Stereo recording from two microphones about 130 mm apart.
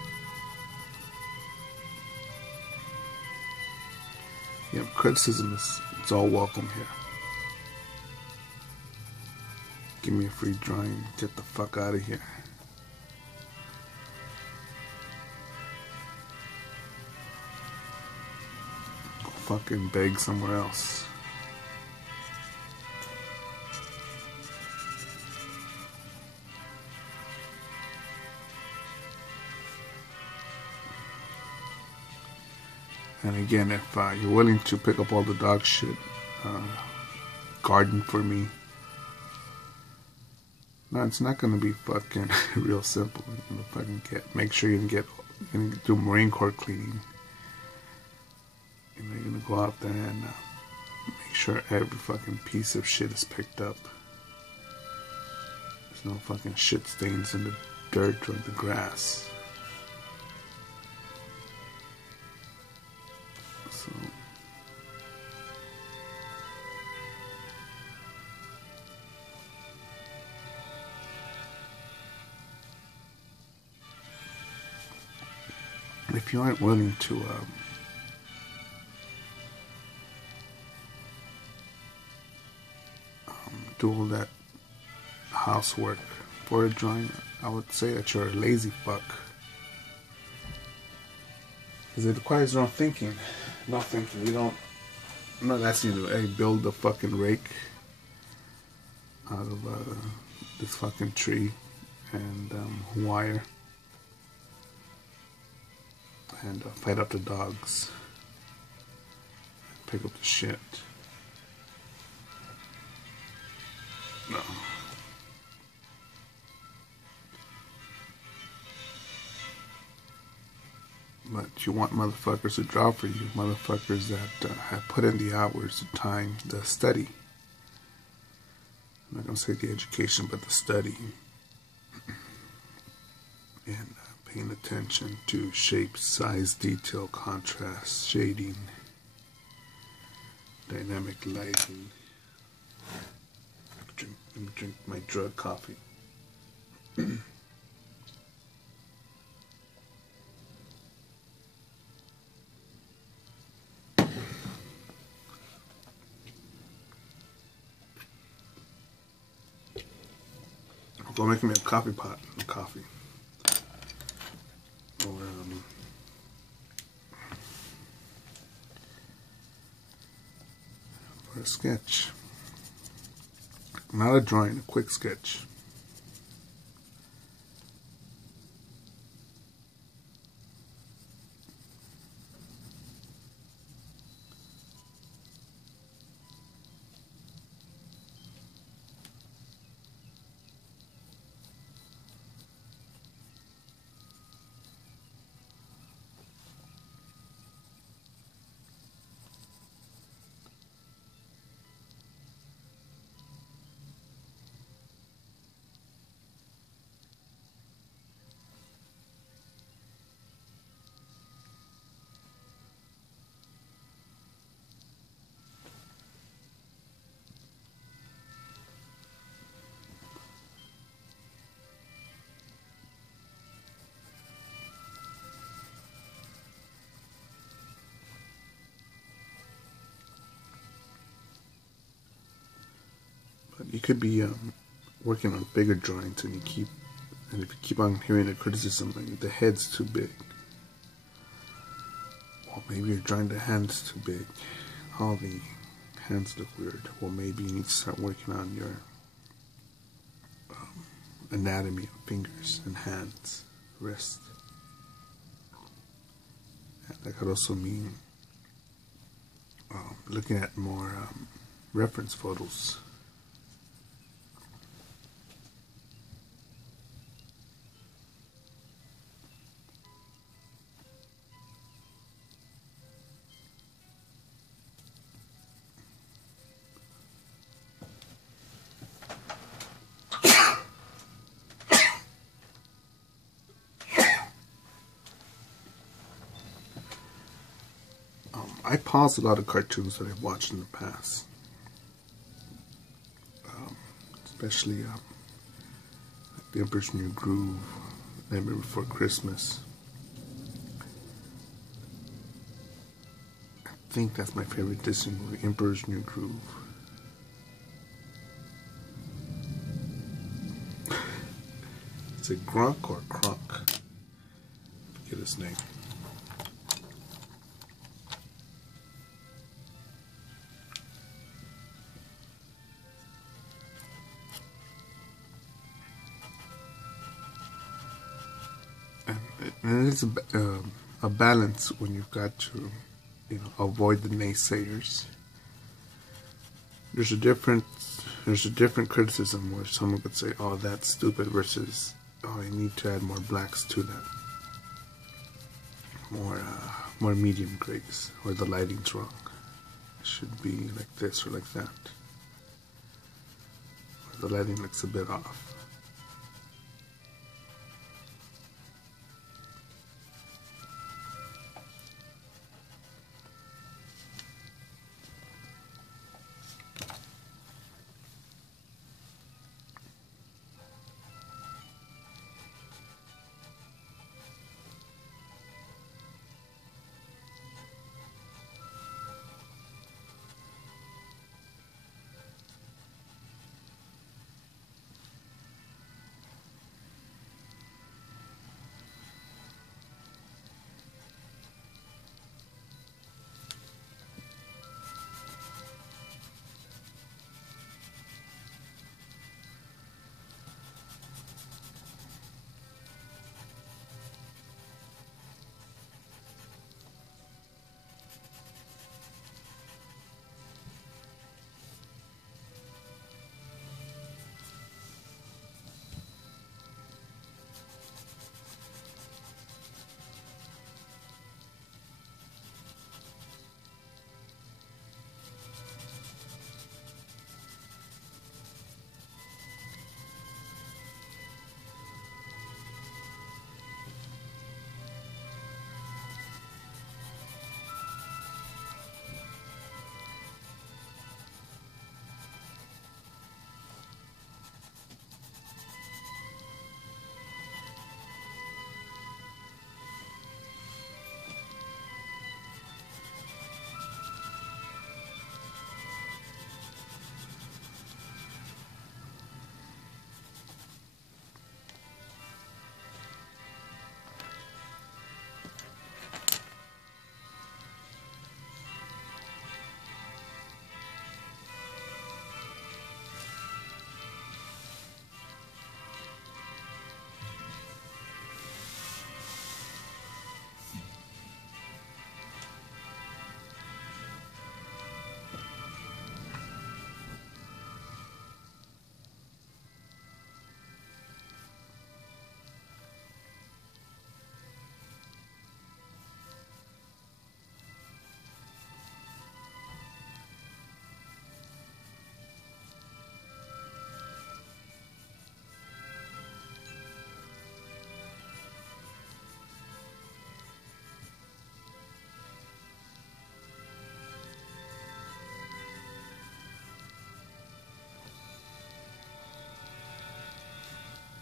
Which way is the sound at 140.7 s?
10° left (ahead or behind).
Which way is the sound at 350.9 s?
15° left (ahead or behind).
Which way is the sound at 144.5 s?
10° left (ahead or behind).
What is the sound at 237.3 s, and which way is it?
Speech, 20° left (ahead or behind).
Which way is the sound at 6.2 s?
40° left (ahead or behind).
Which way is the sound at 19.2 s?
20° left (ahead or behind).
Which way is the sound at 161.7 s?
5° left (ahead or behind).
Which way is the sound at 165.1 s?
10° left (ahead or behind).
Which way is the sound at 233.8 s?
30° left (ahead or behind).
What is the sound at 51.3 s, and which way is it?
Speech, 20° left (ahead or behind).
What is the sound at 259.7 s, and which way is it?
Speech, 20° left (ahead or behind).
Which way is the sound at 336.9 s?
20° left (ahead or behind).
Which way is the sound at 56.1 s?
30° left (ahead or behind).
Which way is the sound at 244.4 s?
20° left (ahead or behind).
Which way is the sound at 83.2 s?
25° left (ahead or behind).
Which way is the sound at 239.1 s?
20° left (ahead or behind).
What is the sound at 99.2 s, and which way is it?
Speech, 20° left (ahead or behind).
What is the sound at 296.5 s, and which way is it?
Speech, 25° left (ahead or behind).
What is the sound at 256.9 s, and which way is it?
Speech, 20° left (ahead or behind).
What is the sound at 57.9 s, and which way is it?
Speech, 25° left (ahead or behind).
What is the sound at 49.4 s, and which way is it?
Speech, 20° left (ahead or behind).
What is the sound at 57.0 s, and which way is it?
Speech, 10° left (ahead or behind).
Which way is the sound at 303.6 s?
20° left (ahead or behind).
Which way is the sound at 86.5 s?
20° left (ahead or behind).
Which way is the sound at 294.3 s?
20° left (ahead or behind).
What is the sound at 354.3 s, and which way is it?
Speech, 10° left (ahead or behind).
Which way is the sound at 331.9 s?
15° left (ahead or behind).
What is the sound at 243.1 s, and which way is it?
Speech, 20° left (ahead or behind).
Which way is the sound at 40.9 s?
15° left (ahead or behind).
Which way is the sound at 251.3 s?
25° left (ahead or behind).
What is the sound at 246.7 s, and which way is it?
Speech, 30° left (ahead or behind).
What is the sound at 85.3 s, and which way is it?
Music, 20° left (ahead or behind).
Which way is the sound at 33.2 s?
15° left (ahead or behind).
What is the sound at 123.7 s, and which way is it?
Speech, 25° left (ahead or behind).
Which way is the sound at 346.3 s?
20° left (ahead or behind).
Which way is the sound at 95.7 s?
5° left (ahead or behind).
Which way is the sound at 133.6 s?
20° left (ahead or behind).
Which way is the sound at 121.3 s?
20° left (ahead or behind).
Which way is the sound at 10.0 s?
20° left (ahead or behind).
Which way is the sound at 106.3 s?
25° left (ahead or behind).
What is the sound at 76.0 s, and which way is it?
Speech, 20° left (ahead or behind).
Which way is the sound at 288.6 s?
20° left (ahead or behind).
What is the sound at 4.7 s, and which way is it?
Music, 25° left (ahead or behind).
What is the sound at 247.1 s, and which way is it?
Speech, 20° left (ahead or behind).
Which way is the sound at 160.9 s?
5° left (ahead or behind).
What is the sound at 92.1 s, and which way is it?
Speech, 20° left (ahead or behind).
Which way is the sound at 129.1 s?
20° left (ahead or behind).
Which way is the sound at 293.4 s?
15° left (ahead or behind).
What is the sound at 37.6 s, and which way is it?
Speech, 20° left (ahead or behind).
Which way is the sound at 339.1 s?
15° left (ahead or behind).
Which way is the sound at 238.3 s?
35° left (ahead or behind).